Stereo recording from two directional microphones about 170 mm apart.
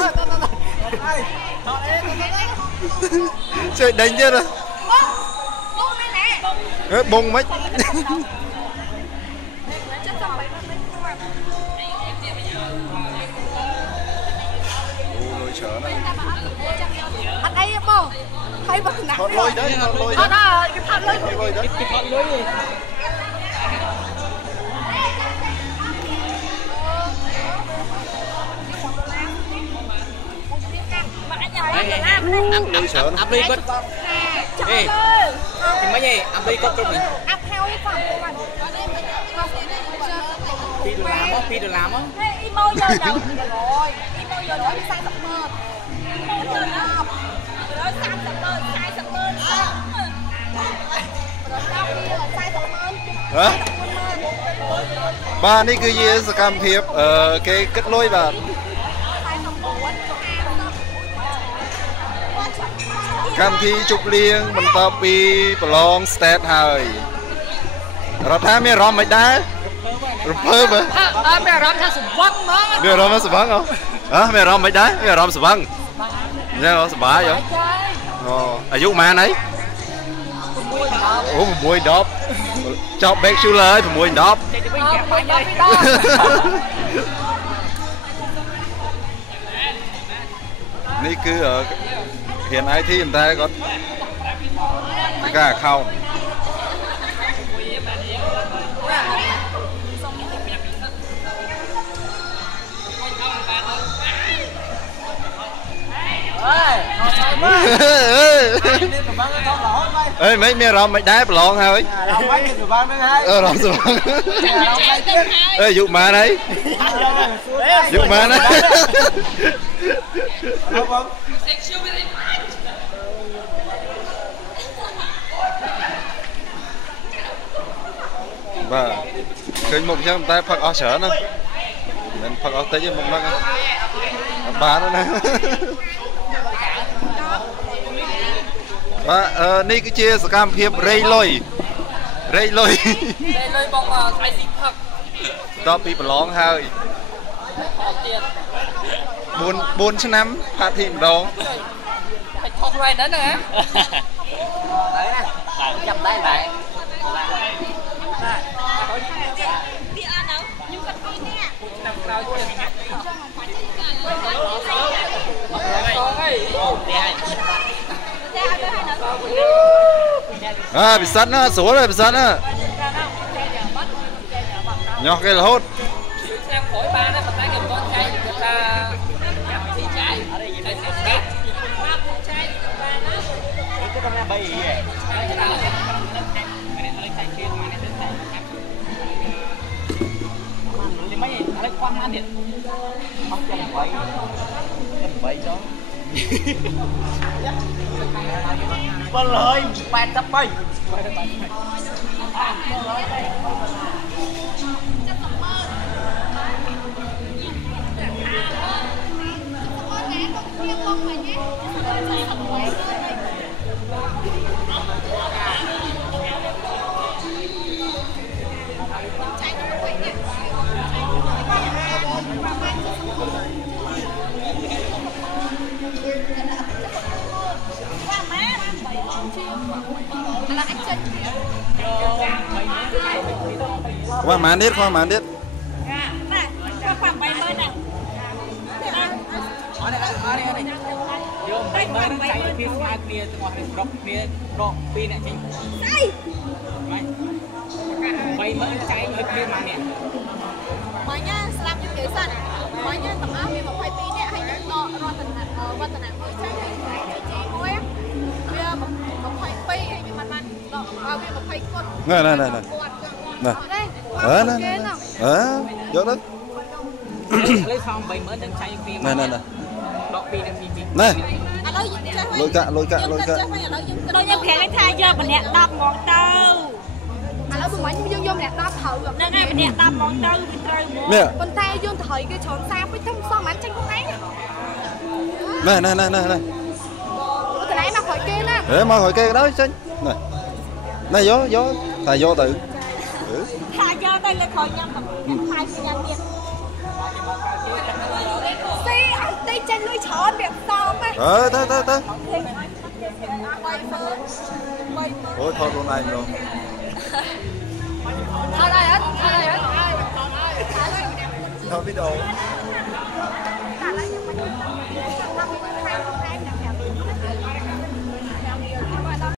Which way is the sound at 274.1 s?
50° right (ahead or behind).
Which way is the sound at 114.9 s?
35° right (ahead or behind).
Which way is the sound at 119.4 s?
10° left (ahead or behind).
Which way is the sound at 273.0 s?
30° left (ahead or behind).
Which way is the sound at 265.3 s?
30° left (ahead or behind).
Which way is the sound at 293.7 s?
40° right (ahead or behind).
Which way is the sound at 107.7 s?
5° left (ahead or behind).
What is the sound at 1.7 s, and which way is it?
Speech, 35° right (ahead or behind).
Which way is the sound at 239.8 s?
25° right (ahead or behind).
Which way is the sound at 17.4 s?
25° right (ahead or behind).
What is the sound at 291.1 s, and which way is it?
A man's voice, 45° left (ahead or behind).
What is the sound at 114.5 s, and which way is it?
Chatter, 25° right (ahead or behind).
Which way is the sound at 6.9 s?
5° left (ahead or behind).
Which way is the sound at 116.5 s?
30° right (ahead or behind).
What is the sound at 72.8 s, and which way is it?
A man's voice, 10° left (ahead or behind).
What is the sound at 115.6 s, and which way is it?
Speech, 10° left (ahead or behind).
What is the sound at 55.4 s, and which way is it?
Music, 10° left (ahead or behind).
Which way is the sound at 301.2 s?
25° left (ahead or behind).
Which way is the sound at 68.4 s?
10° left (ahead or behind).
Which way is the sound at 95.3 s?
10° left (ahead or behind).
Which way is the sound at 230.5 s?
30° right (ahead or behind).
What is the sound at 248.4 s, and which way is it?
Speech, 45° right (ahead or behind).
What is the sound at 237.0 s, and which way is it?
Music, 45° right (ahead or behind).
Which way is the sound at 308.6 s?
35° left (ahead or behind).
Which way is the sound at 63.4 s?
10° left (ahead or behind).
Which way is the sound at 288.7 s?
45° left (ahead or behind).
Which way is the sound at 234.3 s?
40° left (ahead or behind).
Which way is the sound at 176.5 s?
35° right (ahead or behind).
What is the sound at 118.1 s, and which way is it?
Speech, 5° left (ahead or behind).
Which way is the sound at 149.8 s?
10° left (ahead or behind).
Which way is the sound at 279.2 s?
50° right (ahead or behind).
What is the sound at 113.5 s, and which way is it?
Speech, 30° left (ahead or behind).